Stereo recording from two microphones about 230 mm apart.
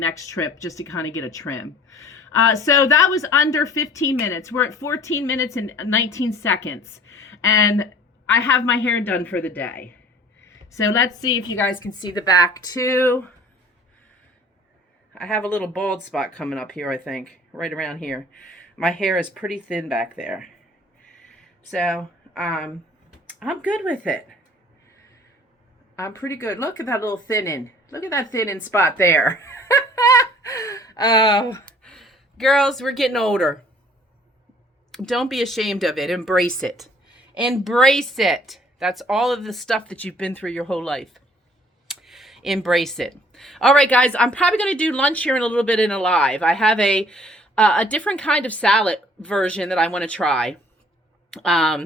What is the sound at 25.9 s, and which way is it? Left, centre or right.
A woman's voice, centre.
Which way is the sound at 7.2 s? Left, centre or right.
Left.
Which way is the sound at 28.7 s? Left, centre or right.
Centre.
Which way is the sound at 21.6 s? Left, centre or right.
Centre.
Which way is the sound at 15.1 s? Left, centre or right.
Centre.